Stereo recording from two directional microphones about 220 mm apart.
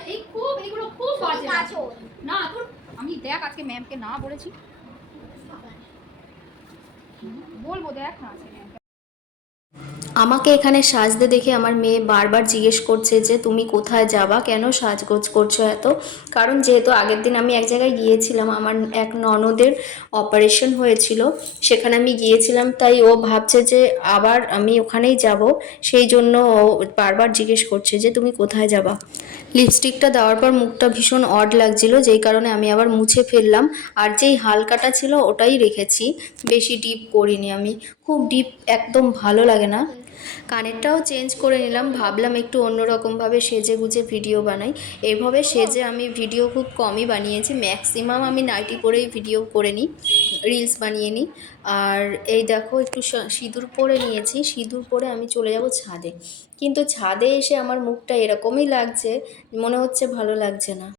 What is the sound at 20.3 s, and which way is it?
A woman's voice, 35° left (ahead or behind).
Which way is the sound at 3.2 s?
5° right (ahead or behind).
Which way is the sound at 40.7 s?
40° left (ahead or behind).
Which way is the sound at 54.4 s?
45° left (ahead or behind).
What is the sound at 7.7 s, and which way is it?
A woman's voice, 10° left (ahead or behind).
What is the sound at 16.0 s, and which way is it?
A woman's voice, 25° left (ahead or behind).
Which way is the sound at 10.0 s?
40° left (ahead or behind).